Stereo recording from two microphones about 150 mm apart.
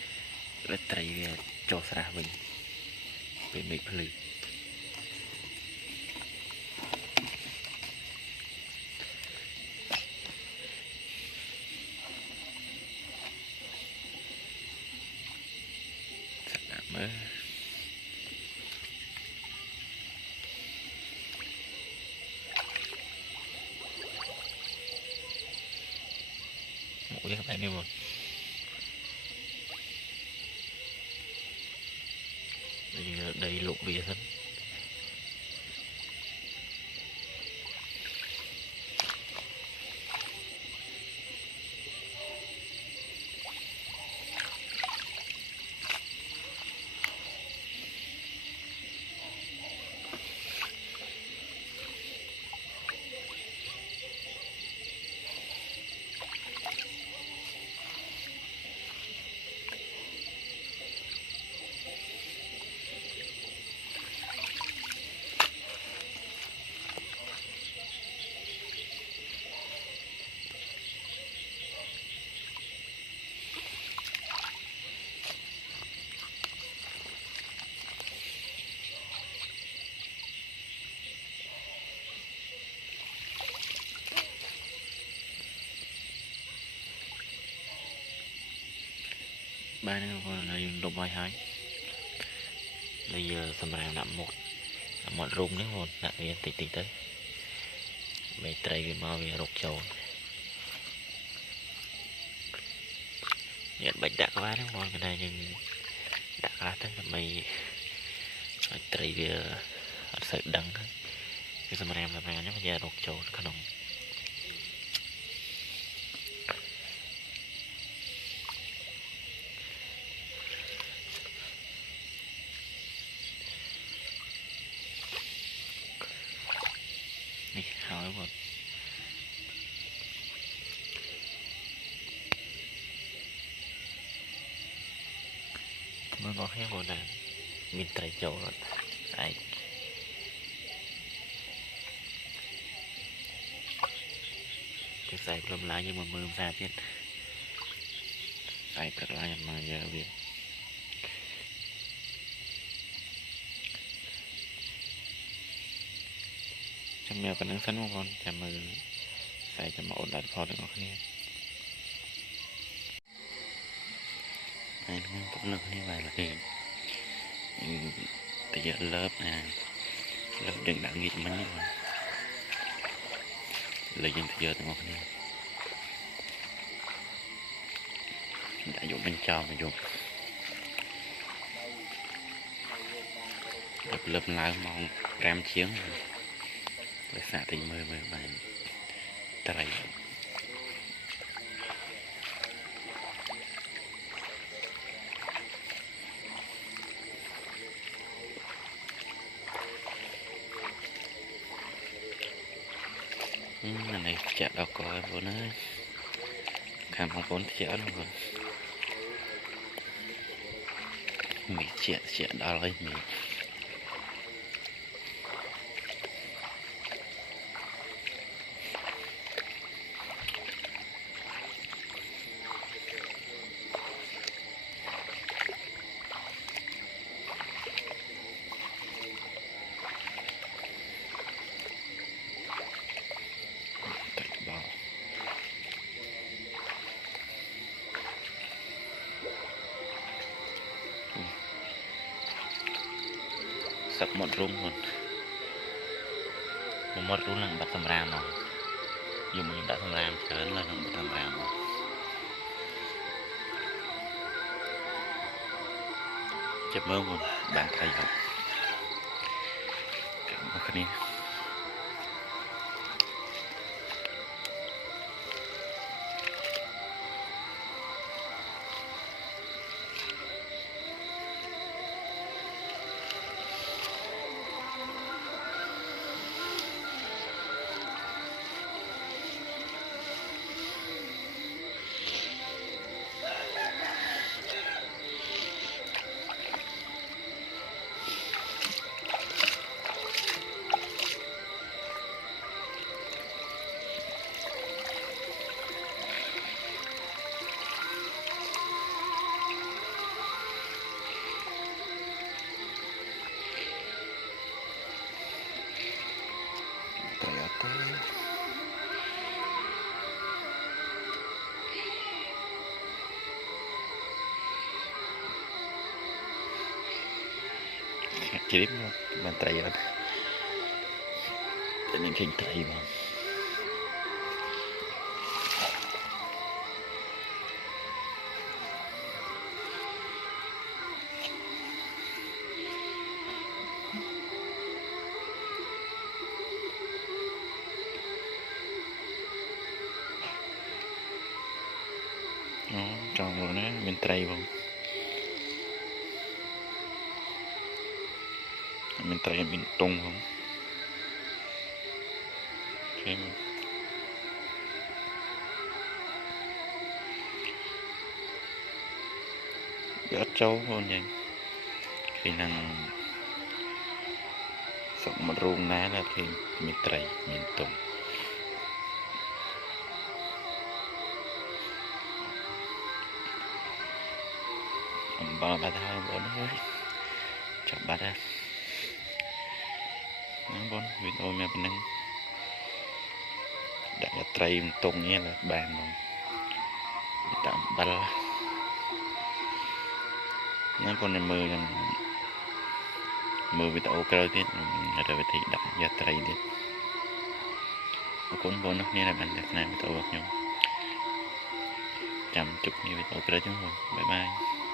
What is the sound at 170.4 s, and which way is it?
Speech, 5° left (ahead or behind).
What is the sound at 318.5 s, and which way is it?
Speech, 10° left (ahead or behind).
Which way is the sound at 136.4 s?
5° left (ahead or behind).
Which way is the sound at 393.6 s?
10° left (ahead or behind).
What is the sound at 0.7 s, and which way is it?
Speech, 10° left (ahead or behind).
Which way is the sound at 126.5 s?
25° left (ahead or behind).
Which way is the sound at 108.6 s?
5° left (ahead or behind).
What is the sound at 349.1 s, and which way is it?
Speech, centre (ahead or behind).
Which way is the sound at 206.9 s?
10° left (ahead or behind).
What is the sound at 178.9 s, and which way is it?
Speech, 10° left (ahead or behind).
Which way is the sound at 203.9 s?
5° left (ahead or behind).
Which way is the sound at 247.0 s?
Centre (ahead or behind).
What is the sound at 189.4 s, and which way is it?
Speech, 5° left (ahead or behind).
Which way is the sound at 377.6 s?
15° left (ahead or behind).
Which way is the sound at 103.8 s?
Centre (ahead or behind).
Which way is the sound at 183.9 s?
5° left (ahead or behind).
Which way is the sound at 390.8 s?
5° left (ahead or behind).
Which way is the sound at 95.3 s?
Centre (ahead or behind).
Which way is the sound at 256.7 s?
Centre (ahead or behind).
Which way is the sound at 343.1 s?
10° left (ahead or behind).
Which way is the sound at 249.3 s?
Centre (ahead or behind).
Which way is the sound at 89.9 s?
5° left (ahead or behind).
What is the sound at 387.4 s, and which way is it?
Music, 5° left (ahead or behind).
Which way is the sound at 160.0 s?
Centre (ahead or behind).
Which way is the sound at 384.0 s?
10° left (ahead or behind).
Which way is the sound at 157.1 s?
Centre (ahead or behind).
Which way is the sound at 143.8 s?
60° left (ahead or behind).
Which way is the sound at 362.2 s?
10° left (ahead or behind).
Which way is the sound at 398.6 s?
10° left (ahead or behind).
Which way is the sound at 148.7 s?
Centre (ahead or behind).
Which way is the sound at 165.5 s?
5° left (ahead or behind).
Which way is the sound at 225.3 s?
Centre (ahead or behind).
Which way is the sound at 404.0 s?
5° left (ahead or behind).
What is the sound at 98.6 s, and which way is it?
Speech, centre (ahead or behind).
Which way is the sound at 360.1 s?
15° left (ahead or behind).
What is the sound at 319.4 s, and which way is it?
Speech, 20° left (ahead or behind).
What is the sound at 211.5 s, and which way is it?
Speech, 5° left (ahead or behind).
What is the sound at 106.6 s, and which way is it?
Speech, 5° left (ahead or behind).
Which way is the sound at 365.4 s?
15° left (ahead or behind).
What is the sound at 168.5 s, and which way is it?
Speech, 5° left (ahead or behind).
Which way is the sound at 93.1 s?
5° left (ahead or behind).